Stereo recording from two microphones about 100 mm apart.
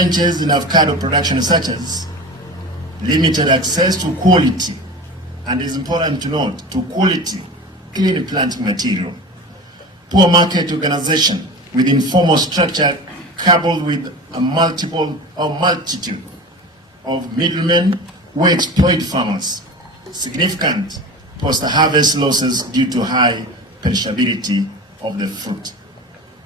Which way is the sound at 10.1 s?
45° right (ahead or behind).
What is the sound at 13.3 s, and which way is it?
Speech, 45° right (ahead or behind).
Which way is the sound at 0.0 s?
45° right (ahead or behind).